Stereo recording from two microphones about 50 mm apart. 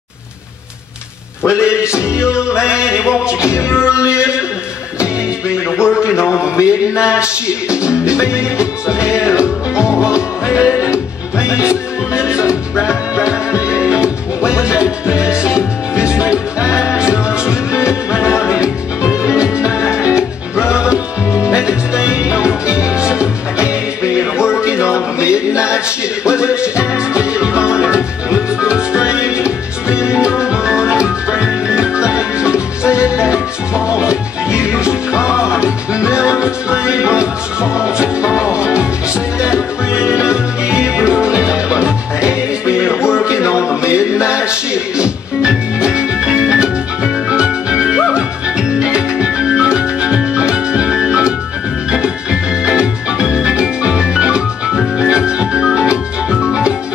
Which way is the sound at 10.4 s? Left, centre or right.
Left.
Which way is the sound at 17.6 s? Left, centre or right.
Left.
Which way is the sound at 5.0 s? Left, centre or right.
Right.